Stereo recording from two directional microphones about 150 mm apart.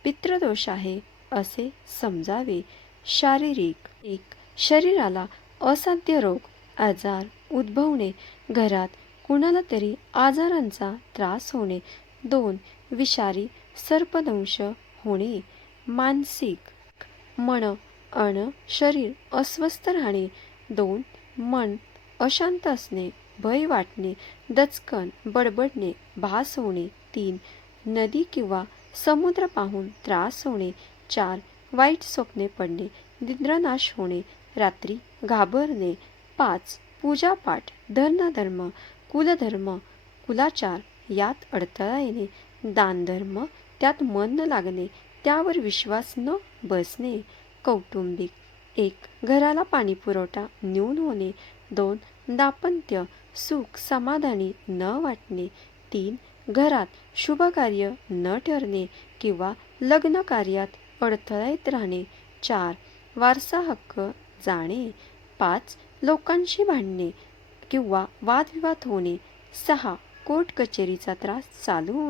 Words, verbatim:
पितृदोष आहे असे समजावे. शारीरिक. एक. शरीराला असाध्य रोग आजार उद्भवणे, घरात कुणाला तरी आजारांचा त्रास होणे. दोन. विषारी सर्पदंश होणे. मानसिक. मन अन शरीर अस्वस्थ राहणे. दोन. मन अशांत असणे, भय वाटणे, दचकन बडबडणे, भास होणे. तीन. नदी किंवा समुद्र पाहून त्रास होणे. चार. वाईट स्वप्ने पडणे, निद्रानाश होणे, रात्री घाबरणे. पाच. पूजापाठ धर्मधर्म कुलधर्म कुलाचार यात अडथळा येणे. दानधर्म त्यात मन न लागणे, त्यावर विश्वास न बसणे. कौटुंबिक. एक. घराला पाणी पुरवठा न्यून होणे. दोन. दाम्पत्य सुख समाधानी न वाटणे. तीन. घरात शुभकार्य न ठरणे किंवा लग्न कार्यात अडथळा येत राहणे. चार. वारसा हक्क जाणे. पाच. लोकांशी भांडणे किंवा वादविवाद होणे. सहा. कोर्ट कचेरीचा त्रास चालू होणे.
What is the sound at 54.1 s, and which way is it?
A woman's voice, 35° left (ahead or behind).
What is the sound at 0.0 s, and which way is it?
A woman's voice, 40° left (ahead or behind).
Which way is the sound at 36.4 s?
30° left (ahead or behind).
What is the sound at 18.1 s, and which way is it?
Speech, 30° left (ahead or behind).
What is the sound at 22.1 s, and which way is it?
A woman's voice, 30° left (ahead or behind).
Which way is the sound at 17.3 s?
25° left (ahead or behind).